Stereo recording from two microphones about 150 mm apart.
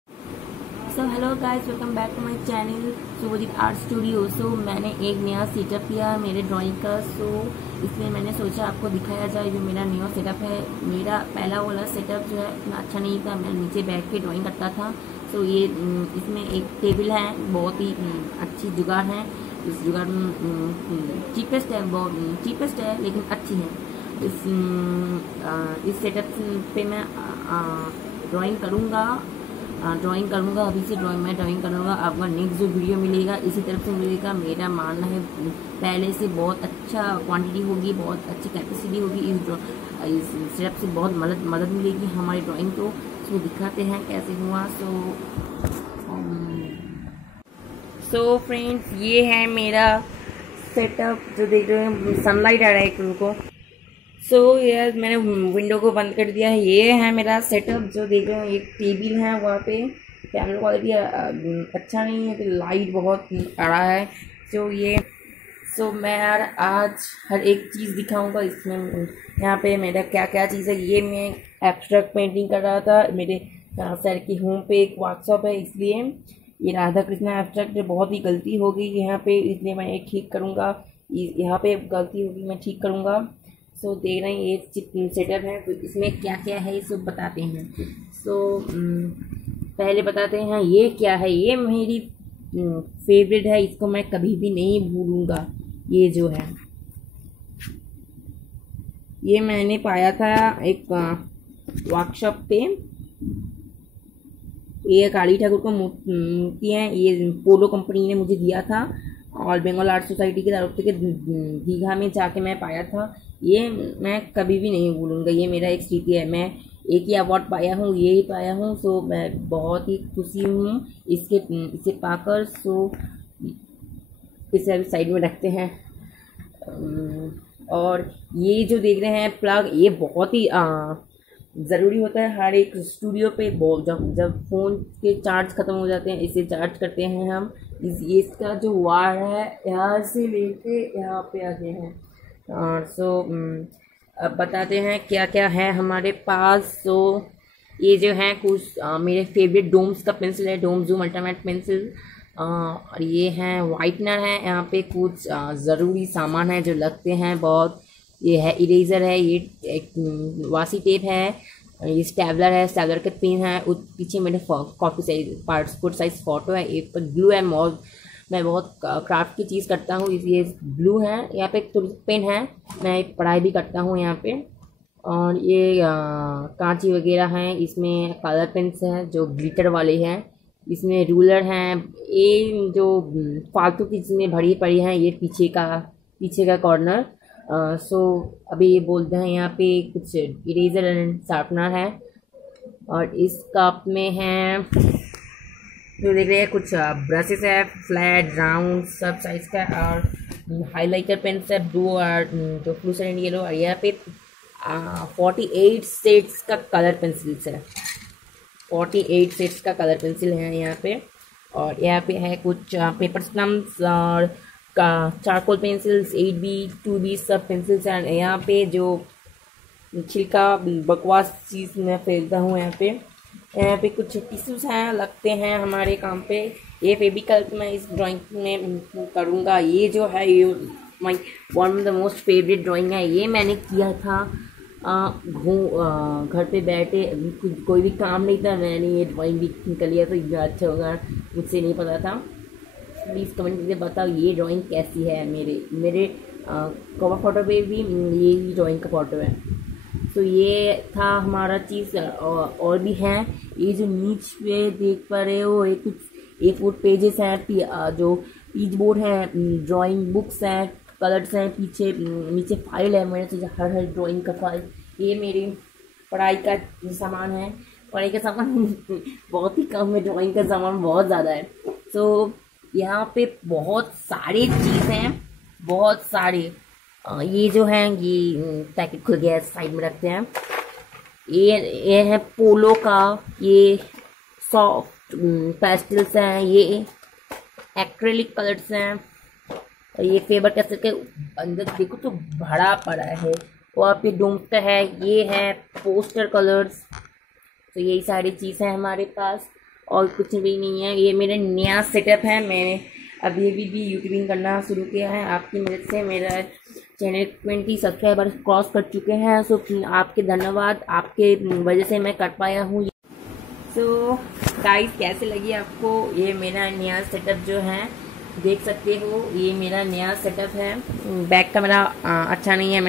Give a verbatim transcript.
So hello guys, welcome back to my channel Subhajit art studio. सो मैंने एक नया setup किया मेरे ड्राइंग का, सो so, इसलिए मैंने सोचा आपको दिखाया जाए जो मेरा नया सेटअप है। मेरा पहला वाला सेटअप जो है इतना अच्छा नहीं था, मैं नीचे बैठ के ड्राइंग करता था। सो so, ये इसमें एक टेबल है, बहुत ही अच्छी जुगाड़ है। इस जुगाड़ चीपेस्ट है, बहुत चीपेस्ट है लेकिन अच्छी है। इस इस सेटअप पे मैं ड्राइंग करूँगा ड्राइंग करूँगा अभी से ड्राइंग मैं ड्राइंग करूँगा। आपका नेक्स्ट जो वीडियो मिलेगा इसी तरफ से मिलेगा। मेरा मानना है पहले से बहुत अच्छा क्वांटिटी होगी, बहुत अच्छी कैपेसिटी होगी। इस इस सेटअप से बहुत मदद मदद मिलेगी हमारी ड्राइंग को। सो दिखाते हैं कैसे हुआ। सो सो फ्रेंड्स, ये है मेरा सेटअप जो देख रहे हैं। सनलाइट आ रहा है एक रुको। सो so, यार मैंने विंडो को बंद कर दिया है। ये है मेरा सेटअप जो देख रहे हैं। एक टेबल है, वहाँ पे कैमरा क्वालिटी अच्छा नहीं है, तो लाइट बहुत आ रहा है। जो so, ये सो so, मैं यार आज हर एक चीज़ दिखाऊंगा इसमें। यहाँ पे मेरा क्या क्या चीज़ है। ये मैं एब्स्ट्रैक्ट पेंटिंग कर रहा था। मेरे सर की होम पे एक वर्कशॉप है, इसलिए ये राधा कृष्णा एब्स्ट्रैक्ट बहुत ही गलती हो गई यहाँ पे, इसलिए मैं ठीक करूँगा। यहाँ पे गलती होगी, मैं ठीक करूँगा। सो so, देख रहे हैं ये सेटअप है, तो इसमें क्या क्या है ये सब बताते हैं। सो so, पहले बताते हैं ये क्या है। ये मेरी फेवरेट है, इसको मैं कभी भी नहीं भूलूंगा। ये जो है ये मैंने पाया था एक वर्कशॉप पे। ये काली ठाकुर को मूर्ति है, ये पोलो कंपनी ने मुझे दिया था और बंगाल आर्ट सोसाइटी की तरफ से दीघा में जाके मैं पाया था। ये मैं कभी भी नहीं भूलूंगा। ये मेरा एक स्थिति है, मैं एक ही अवार्ड पाया हूँ, ये ही पाया हूँ। सो मैं बहुत ही खुशी हूँ इसके इसे पाकर। सो इसे अभी साइड में रखते हैं। और ये जो देख रहे हैं प्लग, ये बहुत ही ज़रूरी होता है हर एक स्टूडियो पे। जब जब फ़ोन के चार्ज ख़त्म हो जाते हैं, इसे चार्ज करते हैं हम। इस ये इसका जो वायर है यहाँ से लेके यहाँ पे आते हैं। और सो अब बताते हैं क्या क्या है हमारे पास। सो ये जो है कुछ आ, मेरे फेवरेट डोम्स का पेंसिल है, डोम जूम अल्ट्रामेट पेंसिल। और ये है वाइटनर है। यहाँ पे कुछ ज़रूरी सामान है जो लगते हैं बहुत। ये है इरेज़र है, ये एक वासी टेप है, ये स्टैबलर है, स्टैबलर के पिन है। उस पीछे मेरे copy size passport size photo है। एक पर ग्लू है, मॉल मैं बहुत क्राफ्ट की चीज़ करता हूँ, ये ग्लू है। यहाँ पे थोड़ी पेन है, मैं पढ़ाई भी करता हूँ यहाँ पे। और ये कांची वगैरह हैं, इसमें कलर पेन्स हैं जो ग्लिटर वाले हैं, इसमें रूलर हैं। ये जो फालतू की इसमें भरी पड़ी हैं ये पीछे का पीछे का कॉर्नर। सो अभी ये बोलते हैं यहाँ पे कुछ इरेजर एंड शार्पनर है। और इस कप में हैं जो देख रहे हैं कुछ ब्रशेस है, फ्लैट राउंड सब साइज का, और हाइलाइटर पेन्स है ब्लू और जो फ्लूसेंट येलो। और यहाँ पे फोर्टी एट सेट्स का कलर पेंसिल्स है, फोर्टी एट सेट्स का कलर पेंसिल है यहाँ पे। और यहाँ पे है कुछ पेपर स्टम्प्स और का charcoal pencils, eight B to be सब पेंसिल्स हैं। यहाँ पे जो छिलका बकवास चीज़ मैं फेंकता हूँ यहाँ पे यहाँ पे कुछ टिश्यूज़ हैं, लगते हैं हमारे काम पे। ये फेविकल मैं इस ड्राइंग में करूँगा। ये जो है ये my one of the most favourite drawing है। ये मैंने किया था घूम घर पे बैठे, कोई भी काम नहीं था, मैंने ये ड्राइंग भी कर लिया तो ये अच्छा होगा, मुझसे नहीं पता था। प्लीज़ कमेंट करके बताओ ये ड्राइंग कैसी है। मेरे मेरे कवर फोटो पे भी ये ड्राइंग का फोटो है। तो ये था हमारा चीज़। और, और भी हैं, ये जो नीच पे देख पा रहे हो ये कुछ ए फोर पेजेस हैं, जो पीच बोर्ड हैं, ड्राइंग बुक्स हैं, कलर्स हैं, पीछे नीचे फाइल है मेरे से हर हर ड्राइंग का फाइल। ये मेरी पढ़ाई का सामान है। पढ़ाई का सामान बहुत ही कम है, ड्राइंग का सामान बहुत ज़्यादा है। सो यहाँ पे बहुत सारे चीज़ हैं, बहुत सारे। ये जो हैं ये पैकेट खुल गया है, साइड में रखते हैं। ये ये है पोलो का, ये सॉफ्ट पेस्टल्स हैं, ये एक्रेलिक कलर्स हैं। ये फेबर कैसे के अंदर देखो तो भरा पड़ा है। वहाँ पे डूमता है, ये है पोस्टर कलर्स। तो यही सारी चीज़ है हमारे पास और कुछ भी नहीं है। ये मेरा नया सेटअप है, मैंने अभी अभी भी यूट्यूबिंग करना शुरू किया है आपकी मदद से। मेरा चैनल ट्वेंटी सब्सक्राइबर्स क्रॉस कर चुके हैं। सो आपके धन्यवाद, आपके वजह से मैं कर पाया हूँ। सो गाइस कैसे लगी आपको ये मेरा नया सेटअप जो है, देख सकते हो ये मेरा नया सेटअप है। बैक कैमरा अच्छा नहीं है।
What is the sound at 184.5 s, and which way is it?
Speech, 5° right (ahead or behind).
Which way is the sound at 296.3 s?
15° left (ahead or behind).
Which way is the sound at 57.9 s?
40° right (ahead or behind).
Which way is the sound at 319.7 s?
25° right (ahead or behind).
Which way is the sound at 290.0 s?
15° left (ahead or behind).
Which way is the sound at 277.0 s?
5° left (ahead or behind).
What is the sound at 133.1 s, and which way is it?
A woman's voice, centre (ahead or behind).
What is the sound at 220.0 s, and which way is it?
A woman's voice, 5° left (ahead or behind).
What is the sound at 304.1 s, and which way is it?
A woman's voice, 15° right (ahead or behind).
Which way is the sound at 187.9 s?
Centre (ahead or behind).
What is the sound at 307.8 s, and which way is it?
Speech, 35° left (ahead or behind).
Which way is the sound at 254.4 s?
15° right (ahead or behind).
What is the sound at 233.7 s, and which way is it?
Speech, 15° right (ahead or behind).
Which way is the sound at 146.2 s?
30° left (ahead or behind).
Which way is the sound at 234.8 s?
Centre (ahead or behind).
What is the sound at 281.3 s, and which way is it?
Speech, centre (ahead or behind).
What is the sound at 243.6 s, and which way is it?
Speech, 10° right (ahead or behind).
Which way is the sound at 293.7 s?
15° left (ahead or behind).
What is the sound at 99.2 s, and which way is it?
Speech, centre (ahead or behind).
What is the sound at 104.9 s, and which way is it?
Speech, 5° left (ahead or behind).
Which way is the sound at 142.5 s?
20° right (ahead or behind).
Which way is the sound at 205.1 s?
Centre (ahead or behind).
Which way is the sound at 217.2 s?
10° left (ahead or behind).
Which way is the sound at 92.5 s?
Centre (ahead or behind).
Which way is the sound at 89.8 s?
Centre (ahead or behind).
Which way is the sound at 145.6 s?
10° left (ahead or behind).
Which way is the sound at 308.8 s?
15° left (ahead or behind).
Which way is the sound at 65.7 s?
5° right (ahead or behind).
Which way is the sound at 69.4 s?
Centre (ahead or behind).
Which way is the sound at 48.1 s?
Centre (ahead or behind).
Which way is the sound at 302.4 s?
25° right (ahead or behind).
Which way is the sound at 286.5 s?
Centre (ahead or behind).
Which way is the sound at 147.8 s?
10° right (ahead or behind).